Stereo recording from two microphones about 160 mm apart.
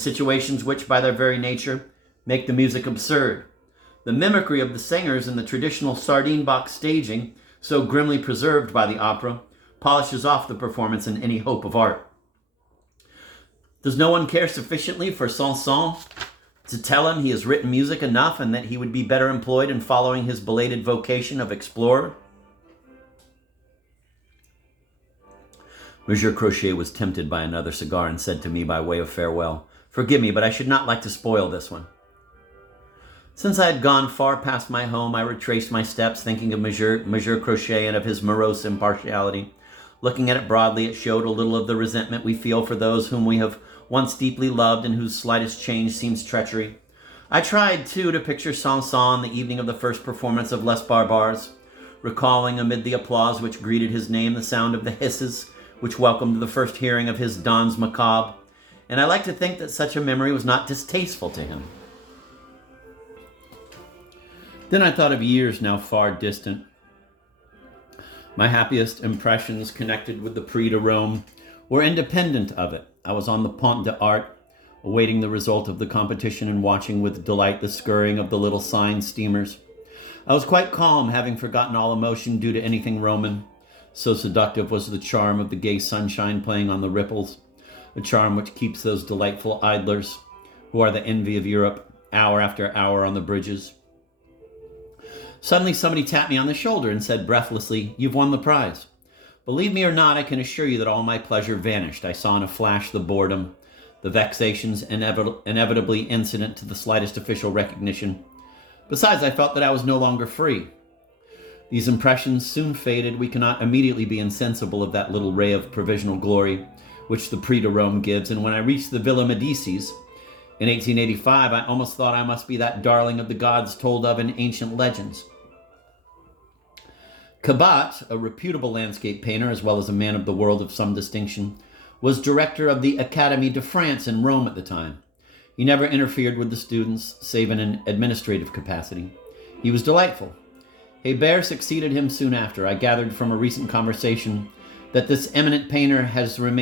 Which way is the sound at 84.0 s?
65° left (ahead or behind).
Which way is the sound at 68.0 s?
90° left.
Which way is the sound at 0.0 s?
15° left (ahead or behind).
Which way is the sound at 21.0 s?
15° left (ahead or behind).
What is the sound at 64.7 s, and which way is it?
Speech, 75° left (ahead or behind).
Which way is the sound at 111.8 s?
70° left (ahead or behind).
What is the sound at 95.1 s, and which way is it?
Speech, 70° left (ahead or behind).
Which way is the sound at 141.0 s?
70° left (ahead or behind).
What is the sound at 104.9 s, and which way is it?
Speech, 70° left (ahead or behind).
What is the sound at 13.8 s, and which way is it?
Speech, 15° left (ahead or behind).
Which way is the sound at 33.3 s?
15° left (ahead or behind).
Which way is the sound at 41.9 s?
15° left (ahead or behind).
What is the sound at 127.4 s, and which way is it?
Speech, 65° left (ahead or behind).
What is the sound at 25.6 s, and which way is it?
Speech, 20° left (ahead or behind).